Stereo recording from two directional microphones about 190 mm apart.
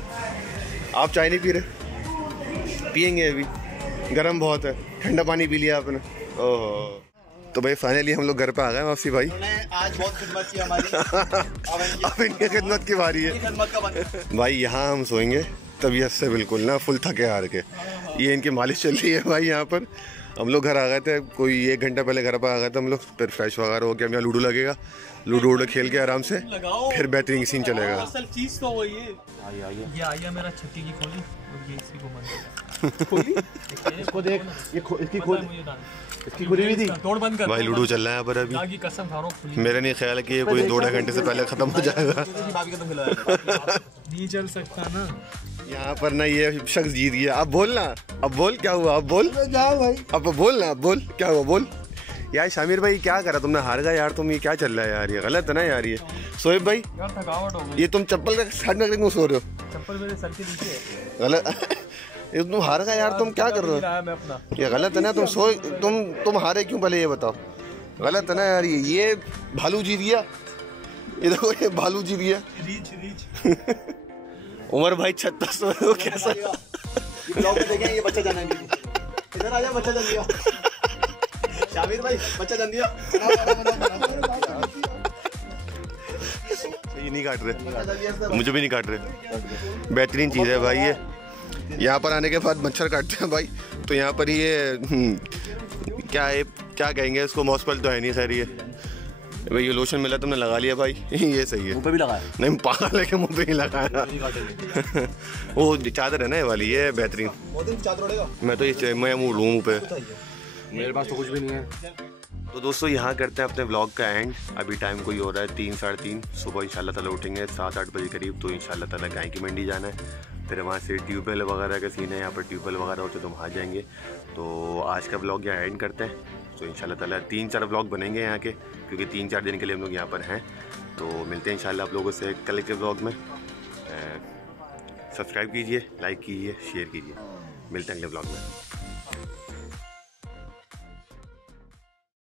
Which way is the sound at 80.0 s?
5° left (ahead or behind).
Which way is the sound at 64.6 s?
5° left (ahead or behind).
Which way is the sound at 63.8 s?
25° left (ahead or behind).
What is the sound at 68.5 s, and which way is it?
Speech, 15° left (ahead or behind).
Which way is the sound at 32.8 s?
5° right (ahead or behind).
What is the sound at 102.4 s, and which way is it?
Speech, 5° left (ahead or behind).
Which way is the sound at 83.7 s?
10° left (ahead or behind).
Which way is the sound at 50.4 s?
5° left (ahead or behind).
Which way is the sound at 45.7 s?
Centre (ahead or behind).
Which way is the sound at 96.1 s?
5° left (ahead or behind).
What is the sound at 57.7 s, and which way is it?
Speech, 5° left (ahead or behind).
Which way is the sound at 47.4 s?
10° left (ahead or behind).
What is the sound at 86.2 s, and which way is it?
Music, 10° left (ahead or behind).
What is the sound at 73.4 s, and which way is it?
Speech, 5° left (ahead or behind).